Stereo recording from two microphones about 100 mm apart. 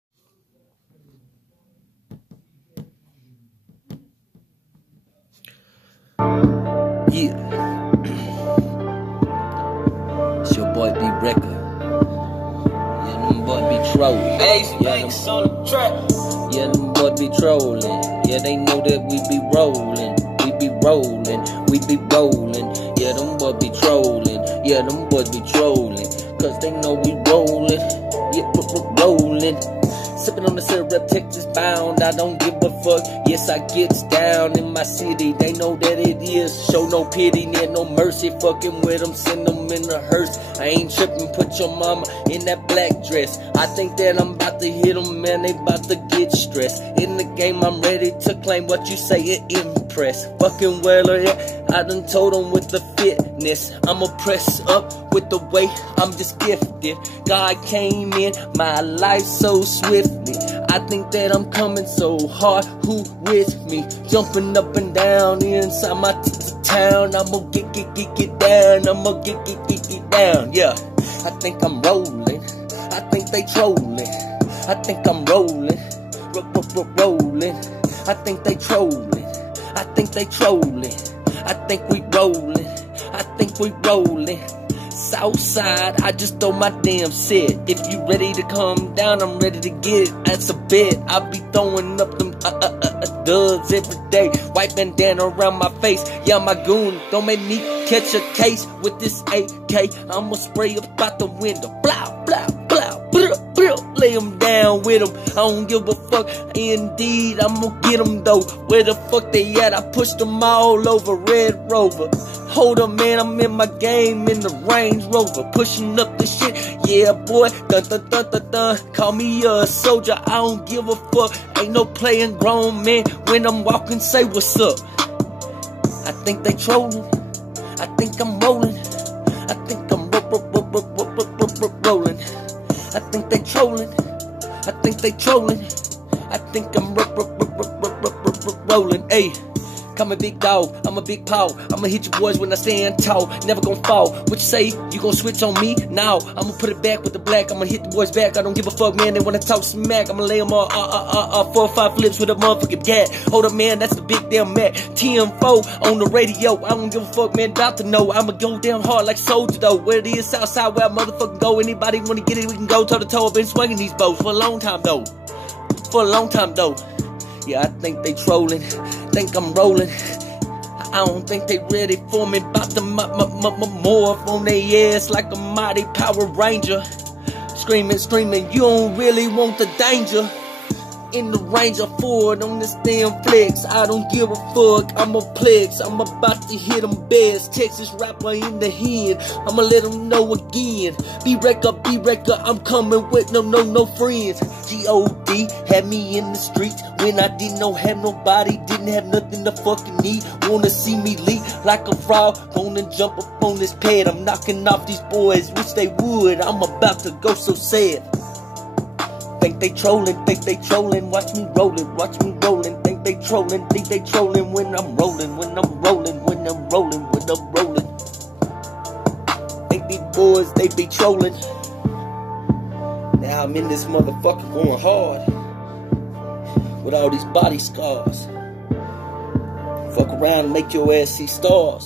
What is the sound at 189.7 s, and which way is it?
Music, 60° left (ahead or behind).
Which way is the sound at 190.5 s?
75° left (ahead or behind).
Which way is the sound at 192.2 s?
60° left (ahead or behind).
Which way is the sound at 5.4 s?
30° left (ahead or behind).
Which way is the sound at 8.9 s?
10° right (ahead or behind).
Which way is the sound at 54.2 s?
30° left (ahead or behind).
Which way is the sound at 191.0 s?
50° left (ahead or behind).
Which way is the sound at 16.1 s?
5° right (ahead or behind).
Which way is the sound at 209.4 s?
25° left (ahead or behind).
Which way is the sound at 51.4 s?
25° left (ahead or behind).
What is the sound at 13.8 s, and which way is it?
Music, 25° left (ahead or behind).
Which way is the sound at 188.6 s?
55° left (ahead or behind).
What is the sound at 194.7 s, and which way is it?
Music, 30° left (ahead or behind).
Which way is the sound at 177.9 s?
40° left (ahead or behind).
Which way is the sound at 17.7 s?
5° right (ahead or behind).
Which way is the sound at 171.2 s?
30° left (ahead or behind).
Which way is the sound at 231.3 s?
90° left.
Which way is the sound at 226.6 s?
15° right (ahead or behind).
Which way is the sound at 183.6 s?
50° left (ahead or behind).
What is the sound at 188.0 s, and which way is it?
Music, 40° left (ahead or behind).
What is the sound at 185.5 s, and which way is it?
Music, 55° left (ahead or behind).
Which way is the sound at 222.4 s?
20° right (ahead or behind).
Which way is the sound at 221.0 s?
30° left (ahead or behind).